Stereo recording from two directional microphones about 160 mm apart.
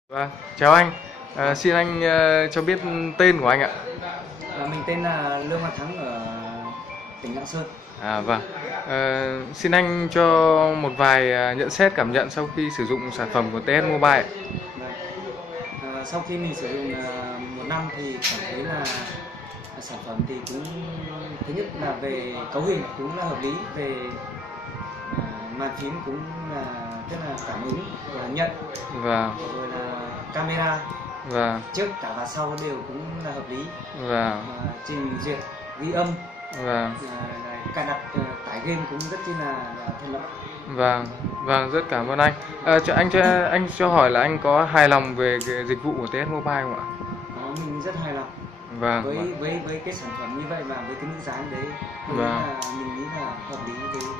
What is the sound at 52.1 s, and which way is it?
A man's voice, 5° right (ahead or behind).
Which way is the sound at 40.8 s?
5° right (ahead or behind).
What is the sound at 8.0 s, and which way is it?
Speech, centre (ahead or behind).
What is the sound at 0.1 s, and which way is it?
Speech, 5° left (ahead or behind).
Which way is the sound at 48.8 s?
5° right (ahead or behind).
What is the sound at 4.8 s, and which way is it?
Speech, 20° right (ahead or behind).